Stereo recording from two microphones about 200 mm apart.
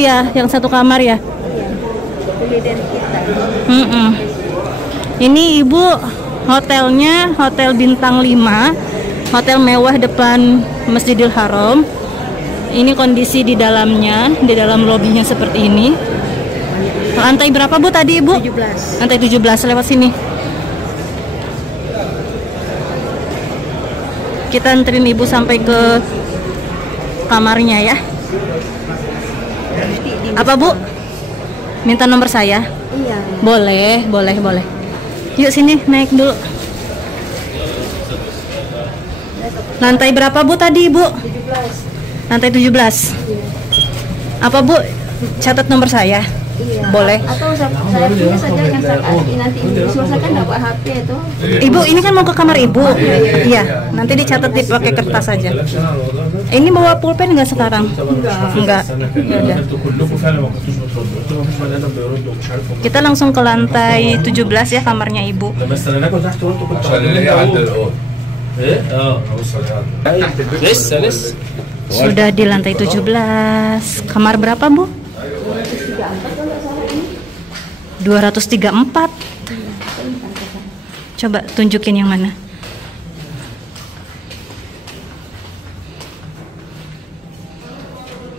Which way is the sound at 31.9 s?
10° left (ahead or behind).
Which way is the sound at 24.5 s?
15° left (ahead or behind).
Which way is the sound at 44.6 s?
5° left (ahead or behind).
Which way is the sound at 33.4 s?
25° left (ahead or behind).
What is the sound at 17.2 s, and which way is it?
Speech, 25° left (ahead or behind).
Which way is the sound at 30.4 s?
10° left (ahead or behind).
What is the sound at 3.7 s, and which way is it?
Speech, 5° left (ahead or behind).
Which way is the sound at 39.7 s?
10° left (ahead or behind).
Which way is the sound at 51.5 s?
15° left (ahead or behind).